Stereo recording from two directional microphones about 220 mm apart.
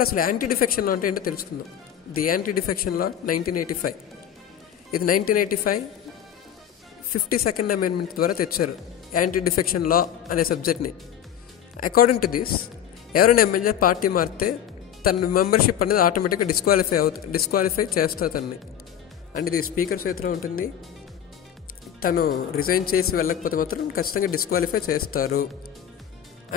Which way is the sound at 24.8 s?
80° left.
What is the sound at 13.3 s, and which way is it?
A man's voice, 40° left (ahead or behind).